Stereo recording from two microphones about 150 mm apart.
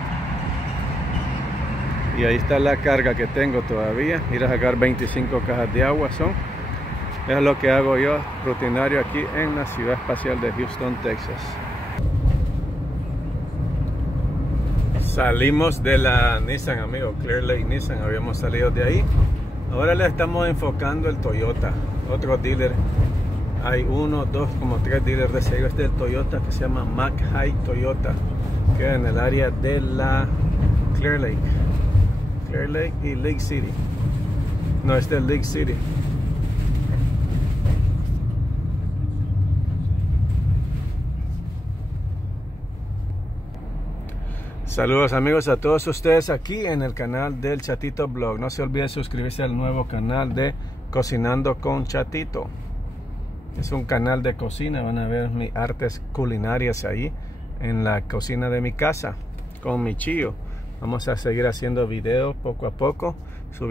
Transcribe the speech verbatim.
Y ahí está la carga que tengo todavía. Ir a sacar veinticinco cajas de agua son. Es lo que hago yo rutinario aquí en la ciudad espacial de Houston, Texas. Salimos de la Nissan, amigo, Clear Lake Nissan. Habíamos salido de ahí. Ahora le estamos enfocando el Toyota. Otro dealer. Hay uno, dos, como tres dealers de sello. Este es el Toyota que se llama Mac High Toyota. Queda en el área de la Clear Lake. Clear Lake y Lake City. No, este es Lake City. Saludos amigos a todos ustedes aquí en el canal del Chatito Blog. No se olviden suscribirse al nuevo canal de Cocinando con Chatito. Es un canal de cocina. Van a ver mis artes culinarias ahí en la cocina de mi casa con mi chío. Vamos a seguir haciendo videos poco a poco.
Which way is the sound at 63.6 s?
15° left (ahead or behind).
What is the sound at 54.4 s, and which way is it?
Speech, 40° left (ahead or behind).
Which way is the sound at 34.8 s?
20° left (ahead or behind).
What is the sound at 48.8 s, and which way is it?
Speech, 40° left (ahead or behind).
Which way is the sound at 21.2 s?
20° left (ahead or behind).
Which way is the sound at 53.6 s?
20° left (ahead or behind).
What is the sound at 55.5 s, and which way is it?
Speech, 20° left (ahead or behind).